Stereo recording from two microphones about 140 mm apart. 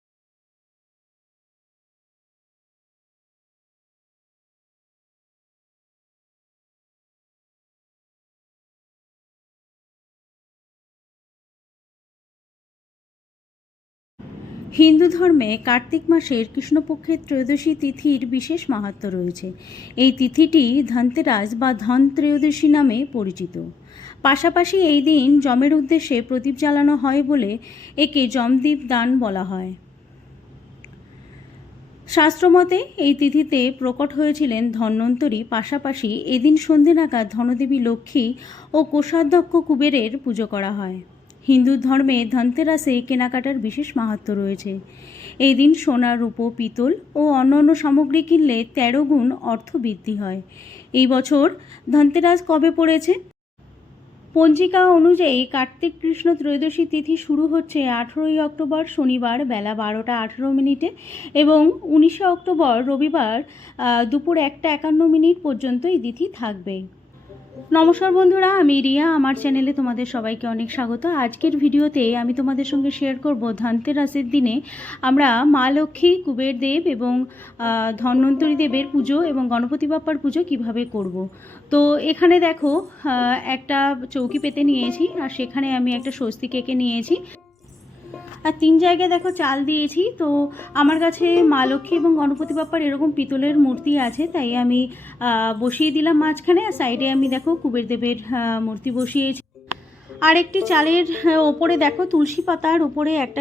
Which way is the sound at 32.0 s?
25° left (ahead or behind).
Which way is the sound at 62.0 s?
15° left (ahead or behind).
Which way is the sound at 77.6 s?
15° left (ahead or behind).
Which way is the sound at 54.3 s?
15° left (ahead or behind).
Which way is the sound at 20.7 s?
25° left (ahead or behind).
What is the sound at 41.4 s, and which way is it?
A woman's voice, 20° left (ahead or behind).